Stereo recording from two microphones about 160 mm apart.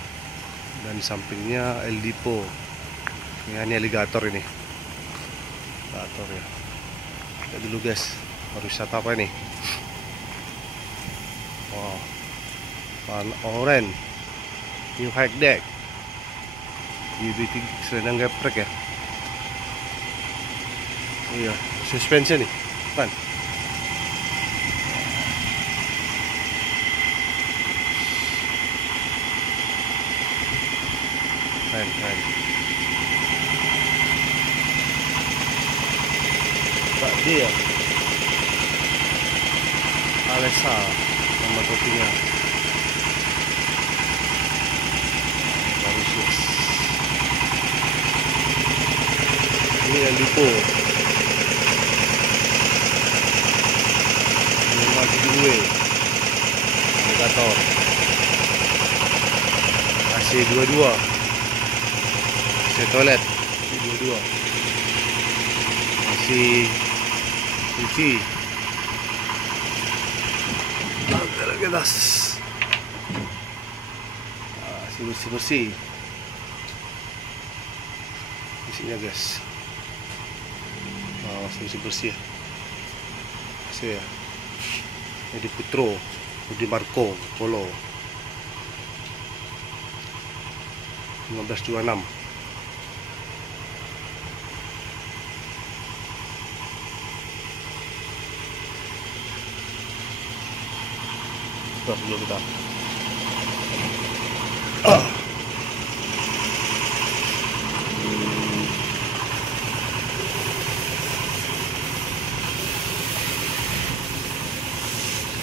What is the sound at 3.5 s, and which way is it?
Speech, 5° left (ahead or behind).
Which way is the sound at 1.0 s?
5° right (ahead or behind).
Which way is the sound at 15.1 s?
10° right (ahead or behind).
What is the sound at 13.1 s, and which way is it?
Speech, 5° right (ahead or behind).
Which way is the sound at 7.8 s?
Centre (ahead or behind).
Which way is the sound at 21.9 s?
10° right (ahead or behind).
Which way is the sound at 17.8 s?
10° right (ahead or behind).